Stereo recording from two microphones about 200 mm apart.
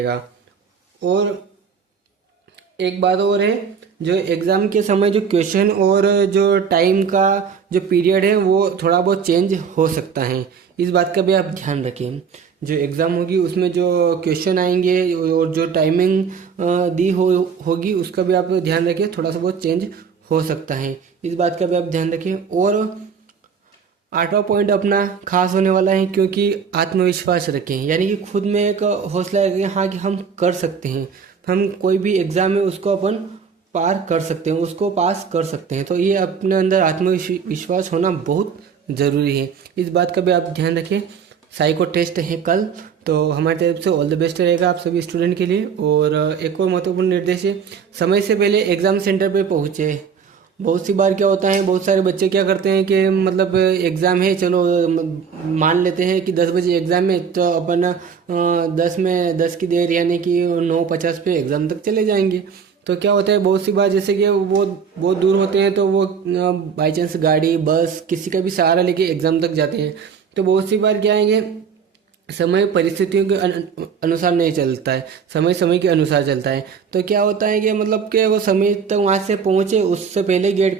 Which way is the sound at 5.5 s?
55° right (ahead or behind).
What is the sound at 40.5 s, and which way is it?
Speech, 55° right (ahead or behind).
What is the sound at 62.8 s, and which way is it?
Speech, 60° right (ahead or behind).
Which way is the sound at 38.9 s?
50° right (ahead or behind).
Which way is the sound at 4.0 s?
55° right (ahead or behind).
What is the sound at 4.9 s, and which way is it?
Speech, 30° right (ahead or behind).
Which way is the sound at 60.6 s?
40° right (ahead or behind).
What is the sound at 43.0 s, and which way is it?
Speech, 55° right (ahead or behind).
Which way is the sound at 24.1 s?
45° right (ahead or behind).